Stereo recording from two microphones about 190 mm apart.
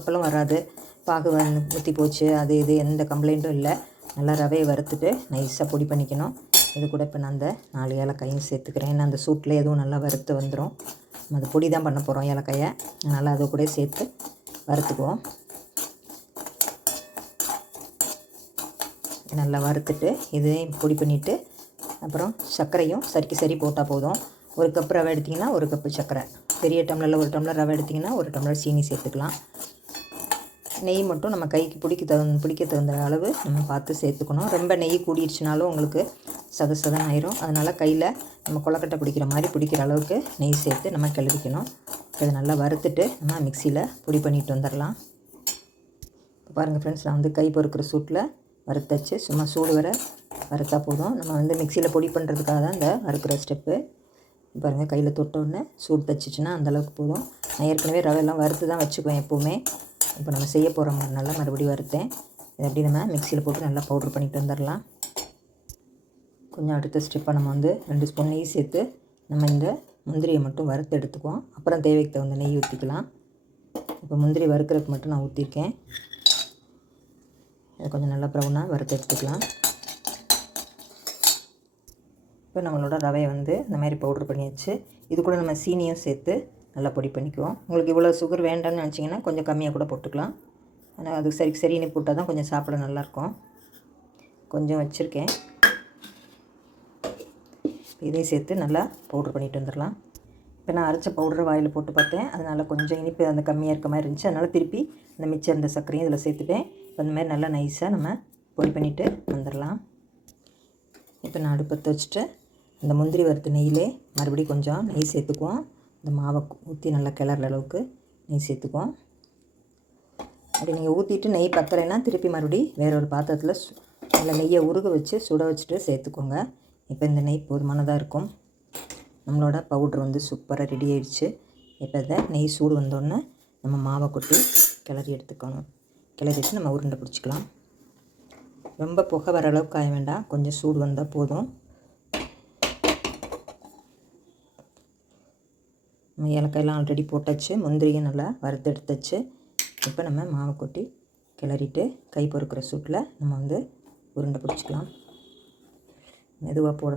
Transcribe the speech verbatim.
அப்பளம் வராது. பாகு வந்து ஊற்றி போச்சு அது இது எந்த கம்ப்ளைண்ட்டும் இல்லை. நல்லா ரவையை வறுத்துட்டு நைஸாக பொடி பண்ணிக்கணும். இது கூட இப்போ நான் அந்த நாலு ஏலக்காயும் சேர்த்துக்கிறேன். ஏன்னா அந்த சூட்டில் எதுவும் நல்லா வறுத்து வந்துடும். அது பொடி தான் பண்ண போகிறோம் ஏலக்காயை, அதனால் அதை கூட சேர்த்து வறுத்துக்குவோம். நல்லா வறுத்துட்டு இதையும் பொடி பண்ணிவிட்டு அப்புறம் சர்க்கரையும் சரிக்கு சரி போட்டால் போதும். ஒரு கப் ரவை எடுத்திங்கன்னா ஒரு கப்பு சர்க்கரை, பெரிய டம்ளரில் ஒரு டம்ளர் ரவை எடுத்திங்கன்னா ஒரு டம்ளர் சீனி சேர்த்துக்கலாம். நெய் மட்டும் நம்ம கைக்கு பிடிக்க தகுந்த பிடிக்க தகுந்த அளவு நம்ம பார்த்து சேர்த்துக்கணும். ரொம்ப நெய் கூடிடுச்சுனாலும் உங்களுக்கு சத சதன் ஆயிரும். அதனால் கையில் நம்ம கொலக்கட்டை பிடிக்கிற மாதிரி பிடிக்கிற அளவுக்கு நெய் சேர்த்து நம்ம கிளறிக்கணும். இதை நல்லா வறுத்துட்டு நம்ம மிக்சியில் பொடி பண்ணிட்டு வந்துடலாம். இப்போ பாருங்கள் ஃப்ரெண்ட்ஸ், நான் வந்து கை பொறுக்கிற சூட்டில் வறுத்தாச்சு. சும்மா சூடு வர வறுத்தா போதும். நம்ம வந்து மிக்சியில் பொடி பண்ணுறதுக்காக தான் இந்த வறுக்கிற ஸ்டெப்பு. பாருங்கள், கையில் தொட்டோடனே சூடு தச்சுச்சுன்னா அந்தளவுக்கு போதும். நான் ஏற்கனவே ரவையெல்லாம் வறுத்து தான் வச்சுக்குவேன் எப்போவுமே. இப்போ நம்ம செய்ய போகிற மாதிரி நல்லா மறுபடியும் வறுத்தேன். இதை எப்படி நம்ம மிக்சியில் போட்டு நல்லா பவுட்ரு பண்ணிட்டு வந்துடலாம். கொஞ்சம் அடுத்த ஸ்டெப்பாக நம்ம வந்து ரெண்டு ஸ்பூன் நெய் சேர்த்து நம்ம இந்த முந்திரியை மட்டும் வறுத்து எடுத்துக்குவோம். அப்புறம் தேவைக்கு தகுந்த நெய் ஊற்றிக்கலாம். இப்போ முந்திரி வறுக்கிறதுக்கு மட்டும் நான் ஊற்றிருக்கேன். இதை கொஞ்சம் நல்லா ப்ரௌனாக வறுத்து எடுத்துக்கலாம். இப்போ நம்மளோட ரவையை வந்து இந்த மாதிரி பவுட்ரு பண்ணியாச்சு. இது கூட நம்ம சீனியும் சேர்த்து நல்லா பொடி பண்ணிக்குவோம். உங்களுக்கு இவ்வளோ சுகர் வேண்டாம்னு நினச்சிங்கன்னா கொஞ்சம் கம்மியாக கூட போட்டுக்கலாம். ஆனால் அதுக்கு சரி சரின்னு போட்டால் தான் கொஞ்சம் சாப்பிட நல்லாயிருக்கும். கொஞ்சம் வச்சுருக்கேன். இதையும் சேர்த்து நல்லா பவுட்ரு பண்ணிட்டு வந்துடலாம். இப்போ நான் அரைச்ச பவுடரை வாயில் போட்டு பார்த்தேன். அதனால் கொஞ்சம் இனிப்பு அந்த கம்மியாக இருக்க மாதிரி இருந்துச்சு. அதனால் திருப்பி அந்த மிச்சம் இருந்த சர்க்கரையும் இதில் சேர்த்துட்டேன். இப்போ அந்த மாதிரி நல்லா நைஸாக நம்ம பொடி பண்ணிவிட்டு வந்துடலாம். இப்போ நான் அடுப்பத்தை வச்சுட்டு அந்த முந்திரி வறுத்த நெய்யிலே மறுபடியும் கொஞ்சம் நெய் சேர்த்துக்குவோம். இந்த மாவை ஊற்றி நல்லா கிளற அளவுக்கு நெய் சேர்த்துக்குவோம். அப்படி நீங்கள் ஊற்றிட்டு நெய் பத்தலைன்னா திருப்பி மறுபடி வேற ஒரு பாத்திரத்தில் நல்லா நெய்யை உருக வச்சு சுட வச்சுட்டு சேர்த்துக்கோங்க. இப்போ இந்த நெய் போதுமானதாக இருக்கும். நம்மளோட பவுட்ரு வந்து சூப்பராக ரெடி ஆகிடுச்சு. இப்போ இதை நெய் சூடு வந்தோடனே நம்ம மாவை கொட்டி கிளறி எடுத்துக்கணும். கிளறி வச்சு நம்ம உருண்டை பிடிச்சிக்கலாம். ரொம்ப புகை வர அளவுக்கு காய வேண்டாம், கொஞ்சம் சூடு வந்தால் போதும். நம்ம ஏலக்காயெல்லாம் ஆல்ரெடி போட்டாச்சு, முந்திரியும் நல்லா வறுத்து எடுத்தாச்சு. இப்போ நம்ம மாவை கொட்டி கிளறிட்டு கை பொறுக்கிற சூட்டில் நம்ம வந்து உருண்டை பிடிச்சிக்கலாம். மெதுவாக போட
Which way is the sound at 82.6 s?
10° right (ahead or behind).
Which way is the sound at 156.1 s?
10° right (ahead or behind).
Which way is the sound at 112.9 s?
15° right (ahead or behind).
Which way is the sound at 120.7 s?
10° right (ahead or behind).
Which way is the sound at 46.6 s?
15° right (ahead or behind).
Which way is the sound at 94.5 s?
5° right (ahead or behind).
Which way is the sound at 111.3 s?
15° right (ahead or behind).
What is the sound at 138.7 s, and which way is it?
Speech, 20° right (ahead or behind).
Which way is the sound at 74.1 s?
10° right (ahead or behind).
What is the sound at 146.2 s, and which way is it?
Speech, 25° right (ahead or behind).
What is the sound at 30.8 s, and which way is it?
Speech, 5° right (ahead or behind).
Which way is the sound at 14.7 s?
Centre (ahead or behind).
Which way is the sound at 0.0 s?
Centre (ahead or behind).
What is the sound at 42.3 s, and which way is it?
Speech, centre (ahead or behind).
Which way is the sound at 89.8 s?
5° right (ahead or behind).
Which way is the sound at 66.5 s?
15° right (ahead or behind).